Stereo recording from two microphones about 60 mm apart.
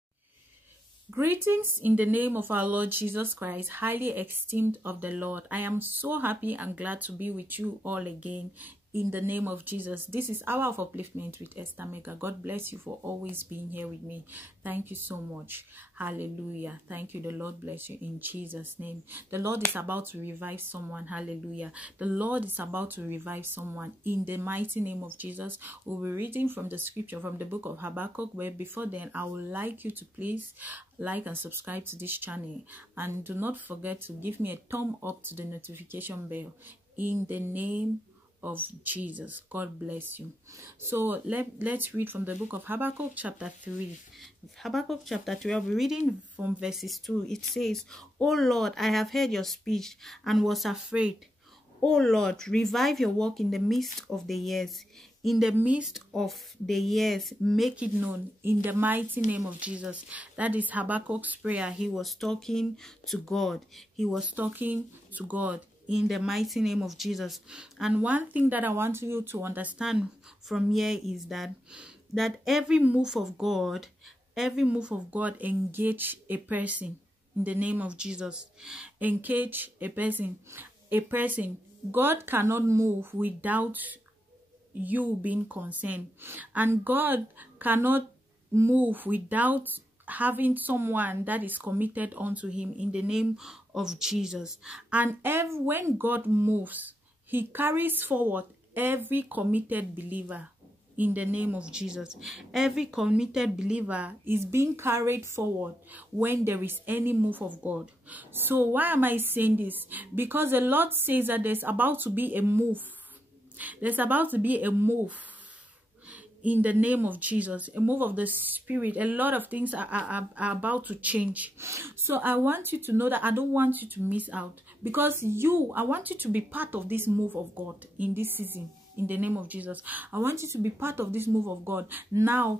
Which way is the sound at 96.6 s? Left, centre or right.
Right.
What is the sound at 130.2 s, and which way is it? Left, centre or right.
Speech, right.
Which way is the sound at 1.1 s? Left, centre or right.
Right.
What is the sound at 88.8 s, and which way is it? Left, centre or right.
Speech, right.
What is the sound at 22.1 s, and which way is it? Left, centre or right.
Speech, right.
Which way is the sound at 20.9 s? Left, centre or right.
Right.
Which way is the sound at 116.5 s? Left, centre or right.
Right.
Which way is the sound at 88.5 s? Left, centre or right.
Right.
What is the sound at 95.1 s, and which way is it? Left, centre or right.
Speech, right.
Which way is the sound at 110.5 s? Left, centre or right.
Right.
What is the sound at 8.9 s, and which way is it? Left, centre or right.
Speech, right.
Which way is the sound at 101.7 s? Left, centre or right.
Centre.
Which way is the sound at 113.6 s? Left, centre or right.
Right.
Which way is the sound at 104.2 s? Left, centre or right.
Right.